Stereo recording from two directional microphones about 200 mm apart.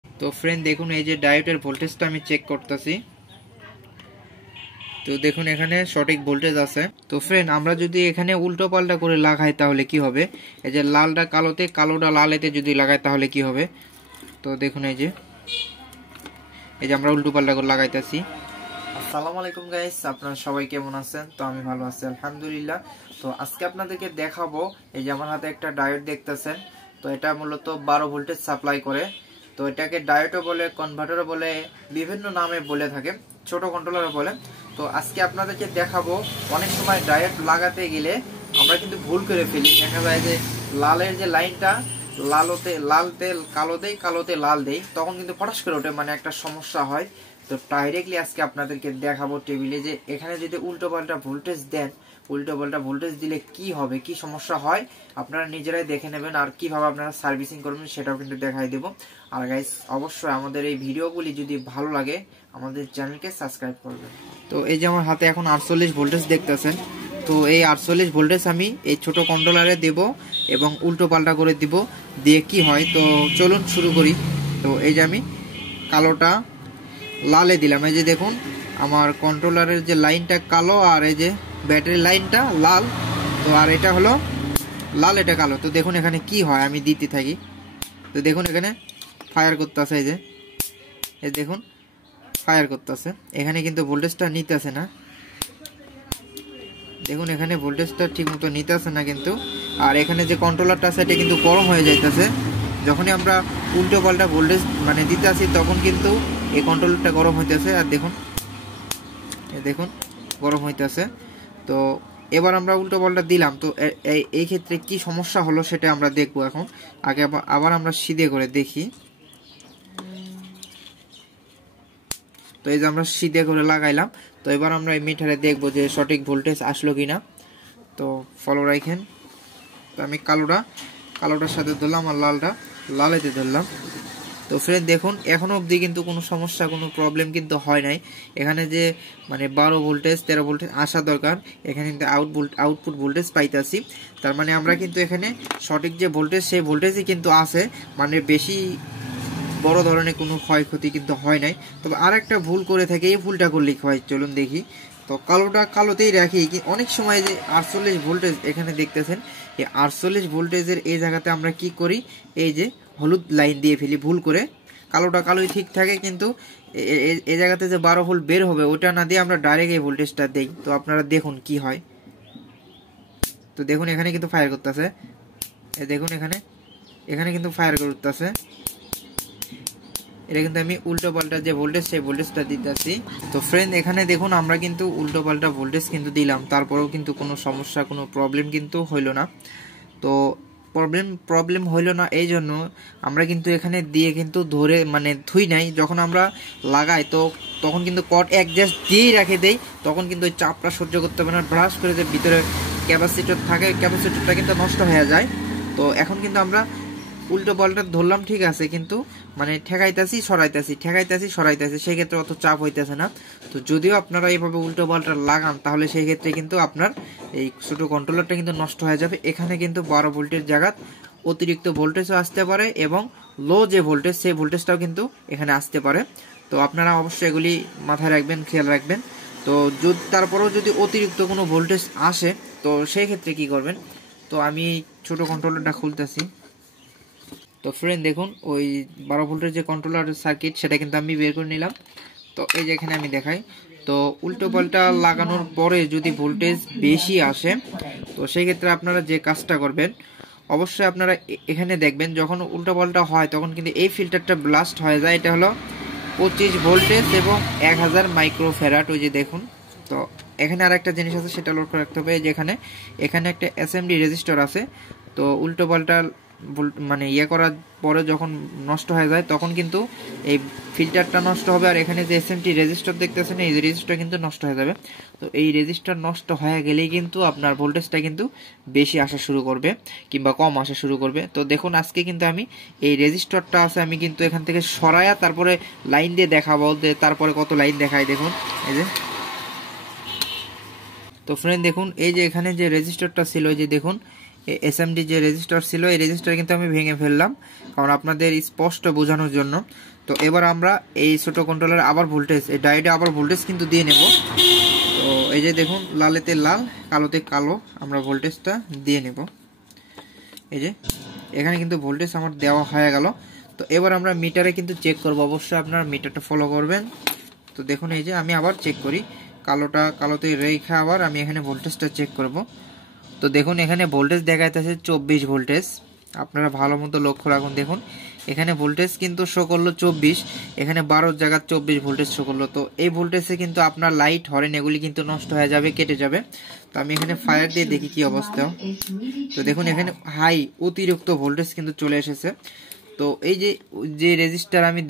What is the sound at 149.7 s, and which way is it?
Speech, 50° right (ahead or behind).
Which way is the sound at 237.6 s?
45° right (ahead or behind).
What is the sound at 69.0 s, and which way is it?
Speech, 45° right (ahead or behind).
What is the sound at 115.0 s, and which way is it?
Speech, 45° right (ahead or behind).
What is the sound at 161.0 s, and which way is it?
Speech, 55° right (ahead or behind).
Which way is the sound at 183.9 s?
45° right (ahead or behind).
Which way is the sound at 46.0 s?
5° right (ahead or behind).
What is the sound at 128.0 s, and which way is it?
Speech, 50° right (ahead or behind).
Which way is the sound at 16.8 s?
50° right (ahead or behind).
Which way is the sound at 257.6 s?
45° right (ahead or behind).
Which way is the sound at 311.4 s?
50° right (ahead or behind).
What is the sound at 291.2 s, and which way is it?
Speech, 40° right (ahead or behind).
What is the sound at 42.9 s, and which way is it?
Speech, 5° right (ahead or behind).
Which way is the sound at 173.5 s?
55° right (ahead or behind).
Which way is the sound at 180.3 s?
50° right (ahead or behind).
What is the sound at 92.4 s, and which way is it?
Speech, 45° right (ahead or behind).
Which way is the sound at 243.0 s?
55° right (ahead or behind).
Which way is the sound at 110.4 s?
40° right (ahead or behind).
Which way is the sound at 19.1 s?
5° right (ahead or behind).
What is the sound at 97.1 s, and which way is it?
Speech, 40° right (ahead or behind).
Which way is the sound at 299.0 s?
55° right (ahead or behind).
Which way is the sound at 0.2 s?
60° right (ahead or behind).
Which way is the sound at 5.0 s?
55° right (ahead or behind).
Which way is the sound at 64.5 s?
40° right (ahead or behind).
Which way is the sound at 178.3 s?
15° right (ahead or behind).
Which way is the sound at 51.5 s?
5° right (ahead or behind).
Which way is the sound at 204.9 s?
55° right (ahead or behind).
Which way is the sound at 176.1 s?
50° right (ahead or behind).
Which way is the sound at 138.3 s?
50° right (ahead or behind).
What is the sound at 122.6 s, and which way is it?
Speech, 50° right (ahead or behind).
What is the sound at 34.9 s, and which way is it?
Speech, 5° right (ahead or behind).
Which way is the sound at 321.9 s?
55° right (ahead or behind).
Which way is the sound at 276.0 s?
50° right (ahead or behind).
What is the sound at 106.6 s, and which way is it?
Speech, 40° right (ahead or behind).